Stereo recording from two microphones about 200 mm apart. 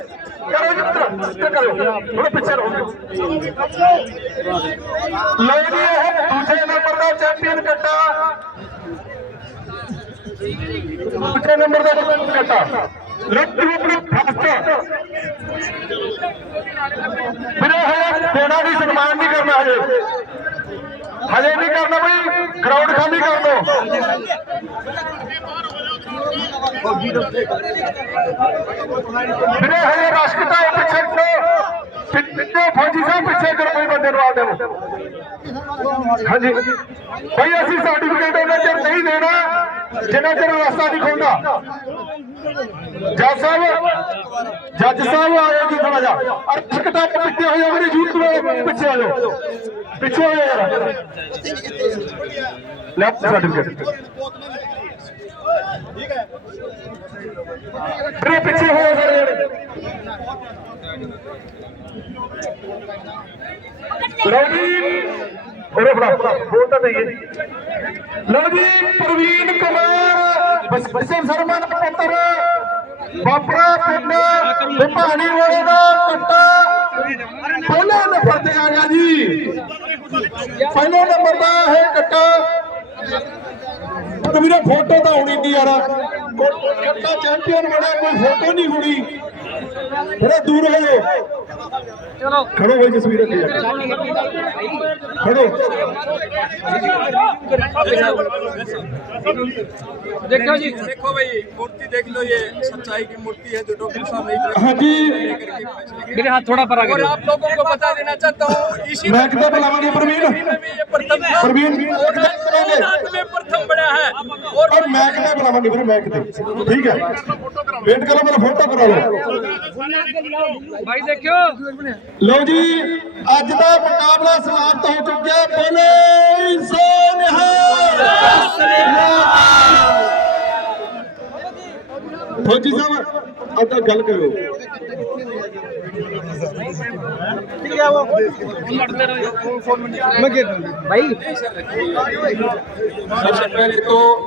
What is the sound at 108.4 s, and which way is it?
A man's voice, 25° left (ahead or behind).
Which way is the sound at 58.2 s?
5° right (ahead or behind).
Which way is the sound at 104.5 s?
35° left (ahead or behind).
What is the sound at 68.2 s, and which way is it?
Speech, 20° right (ahead or behind).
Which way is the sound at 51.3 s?
45° right (ahead or behind).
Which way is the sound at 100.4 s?
Centre (ahead or behind).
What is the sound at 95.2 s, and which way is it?
A man's voice, 40° left (ahead or behind).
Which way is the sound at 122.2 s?
35° left (ahead or behind).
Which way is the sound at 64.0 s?
15° right (ahead or behind).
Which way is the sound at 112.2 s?
35° left (ahead or behind).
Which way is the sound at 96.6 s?
15° left (ahead or behind).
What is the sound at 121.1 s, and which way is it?
A man's voice, 5° right (ahead or behind).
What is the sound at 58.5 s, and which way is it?
A man's voice, 15° right (ahead or behind).